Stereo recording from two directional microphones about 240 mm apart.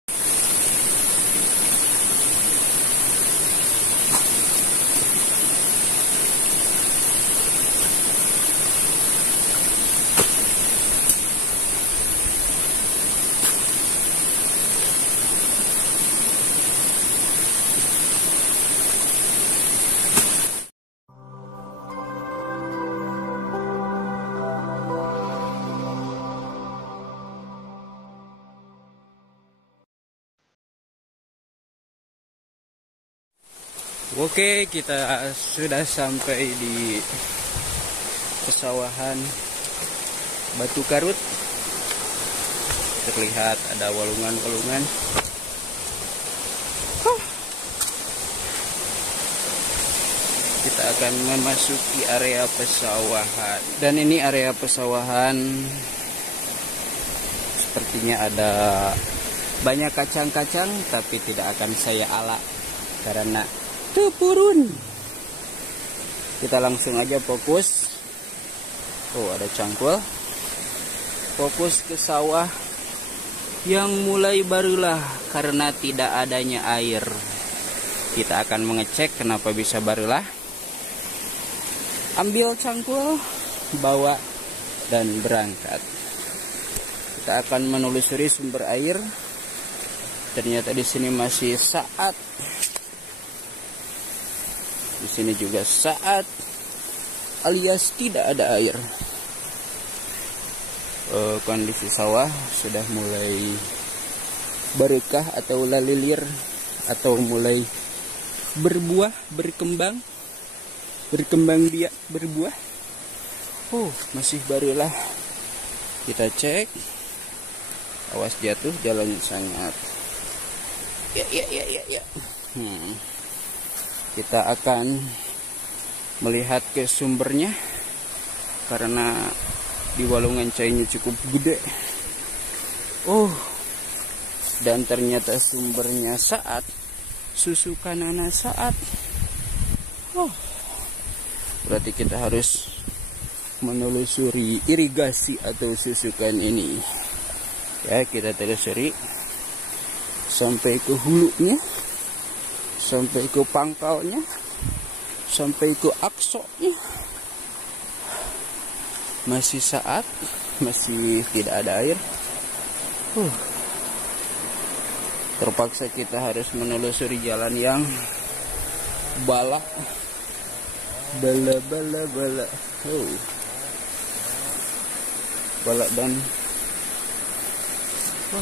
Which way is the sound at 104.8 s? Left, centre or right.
Centre.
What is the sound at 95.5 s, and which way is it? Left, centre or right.
Speech, centre.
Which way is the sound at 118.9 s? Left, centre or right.
Centre.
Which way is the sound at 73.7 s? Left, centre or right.
Centre.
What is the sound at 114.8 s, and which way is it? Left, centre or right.
Speech, centre.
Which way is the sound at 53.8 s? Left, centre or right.
Centre.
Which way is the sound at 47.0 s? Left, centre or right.
Centre.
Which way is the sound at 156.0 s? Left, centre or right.
Right.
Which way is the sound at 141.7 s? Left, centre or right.
Centre.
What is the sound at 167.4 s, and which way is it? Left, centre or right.
Speech, centre.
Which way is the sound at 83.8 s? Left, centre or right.
Centre.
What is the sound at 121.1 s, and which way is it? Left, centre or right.
Speech, centre.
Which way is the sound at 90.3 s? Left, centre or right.
Centre.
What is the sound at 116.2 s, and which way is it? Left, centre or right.
Speech, right.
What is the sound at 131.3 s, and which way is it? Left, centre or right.
Speech, centre.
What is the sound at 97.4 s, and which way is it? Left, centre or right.
Speech, centre.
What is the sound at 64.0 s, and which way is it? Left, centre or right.
Speech, right.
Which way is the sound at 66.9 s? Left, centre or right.
Centre.